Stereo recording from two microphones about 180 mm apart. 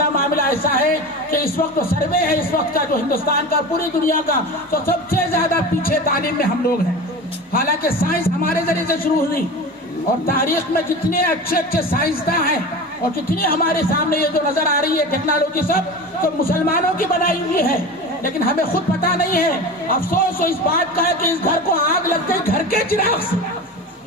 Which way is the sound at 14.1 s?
55° left (ahead or behind).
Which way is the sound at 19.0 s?
55° left (ahead or behind).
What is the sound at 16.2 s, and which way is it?
A man's voice, 55° left (ahead or behind).